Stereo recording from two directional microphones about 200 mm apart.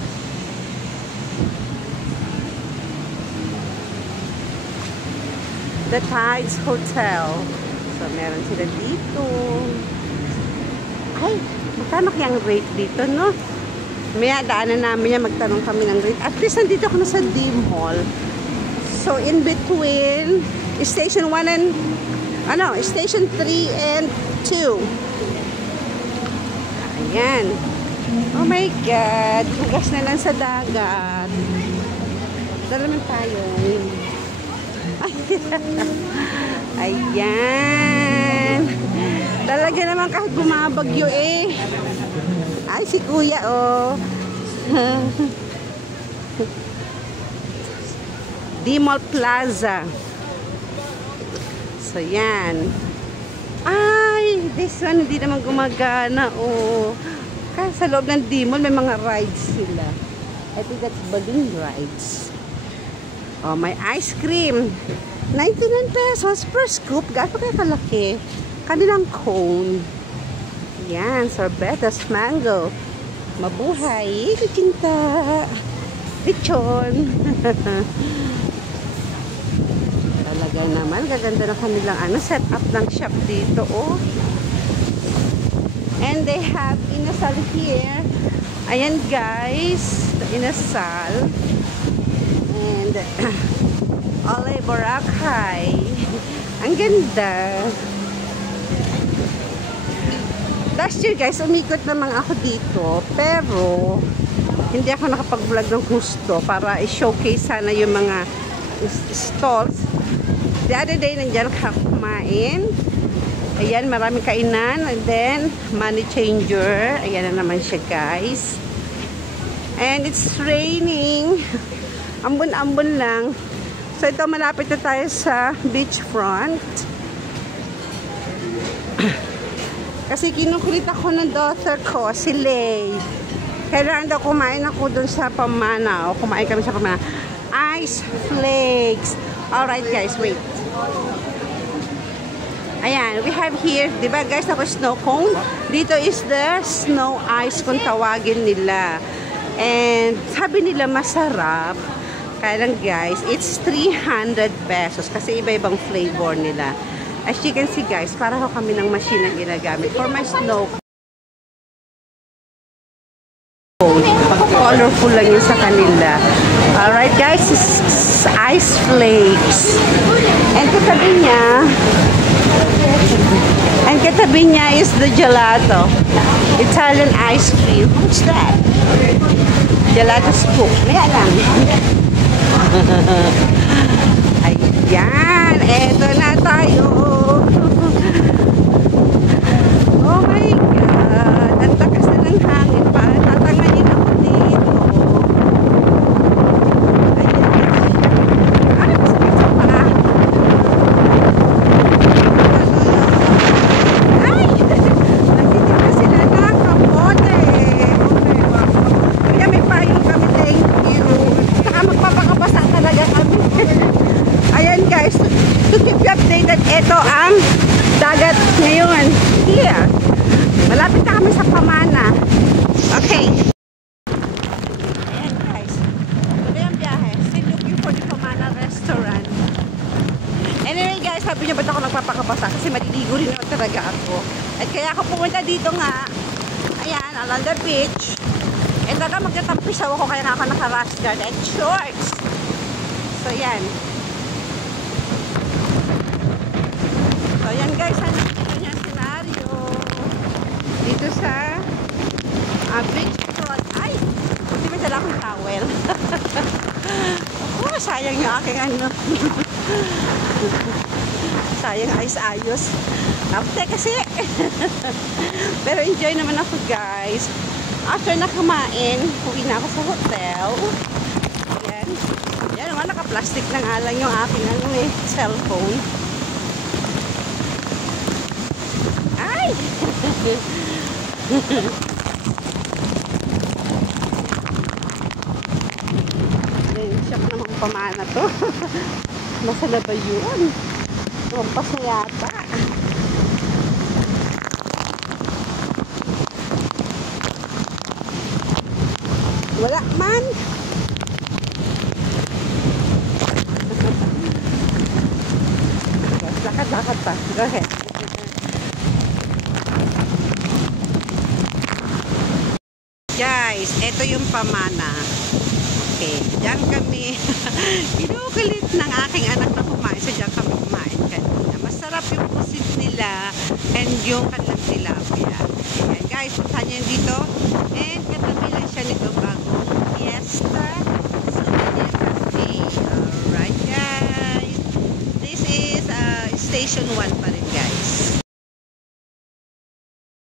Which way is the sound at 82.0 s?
5° right (ahead or behind).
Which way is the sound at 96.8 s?
5° left (ahead or behind).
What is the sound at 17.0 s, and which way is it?
Speech, 15° right (ahead or behind).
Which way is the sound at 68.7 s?
15° right (ahead or behind).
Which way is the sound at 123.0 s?
10° right (ahead or behind).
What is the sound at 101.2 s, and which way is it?
Speech, 15° right (ahead or behind).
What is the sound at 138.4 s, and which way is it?
A woman's voice, 10° right (ahead or behind).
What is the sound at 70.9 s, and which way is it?
Speech, 10° right (ahead or behind).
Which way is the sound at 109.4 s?
Centre (ahead or behind).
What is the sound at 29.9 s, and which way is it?
Speech, 10° right (ahead or behind).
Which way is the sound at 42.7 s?
15° right (ahead or behind).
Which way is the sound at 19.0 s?
15° right (ahead or behind).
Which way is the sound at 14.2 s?
Centre (ahead or behind).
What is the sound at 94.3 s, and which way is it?
Speech, 5° right (ahead or behind).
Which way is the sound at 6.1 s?
10° right (ahead or behind).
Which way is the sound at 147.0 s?
10° right (ahead or behind).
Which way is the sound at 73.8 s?
25° right (ahead or behind).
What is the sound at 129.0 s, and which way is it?
Speech, centre (ahead or behind).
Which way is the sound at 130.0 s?
20° right (ahead or behind).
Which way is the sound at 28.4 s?
5° left (ahead or behind).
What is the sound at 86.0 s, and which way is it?
Speech, centre (ahead or behind).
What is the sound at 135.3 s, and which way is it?
Speech, centre (ahead or behind).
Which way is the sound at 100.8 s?
5° left (ahead or behind).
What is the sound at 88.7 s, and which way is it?
Speech, 5° left (ahead or behind).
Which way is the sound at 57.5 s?
5° right (ahead or behind).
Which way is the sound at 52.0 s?
5° right (ahead or behind).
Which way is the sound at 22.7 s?
20° right (ahead or behind).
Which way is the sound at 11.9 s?
10° right (ahead or behind).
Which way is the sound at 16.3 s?
5° right (ahead or behind).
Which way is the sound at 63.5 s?
5° right (ahead or behind).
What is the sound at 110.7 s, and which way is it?
Speech, 5° right (ahead or behind).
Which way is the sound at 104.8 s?
Centre (ahead or behind).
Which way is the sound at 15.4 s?
20° right (ahead or behind).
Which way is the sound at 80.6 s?
20° right (ahead or behind).